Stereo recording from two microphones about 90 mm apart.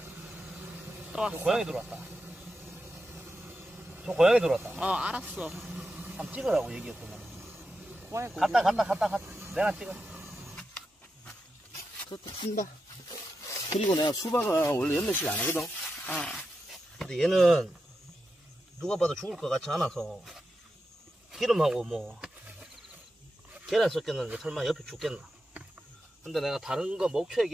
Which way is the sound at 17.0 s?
5° left (ahead or behind).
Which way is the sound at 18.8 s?
10° left (ahead or behind).